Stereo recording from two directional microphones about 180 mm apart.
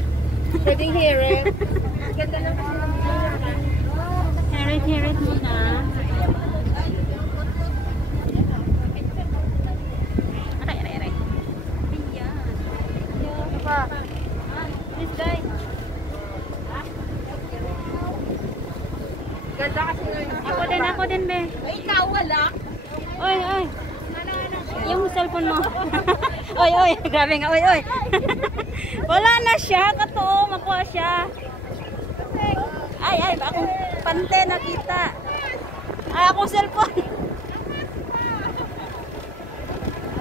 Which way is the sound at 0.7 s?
45° left (ahead or behind).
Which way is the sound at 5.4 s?
20° left (ahead or behind).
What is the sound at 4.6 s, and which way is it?
Speech, 5° left (ahead or behind).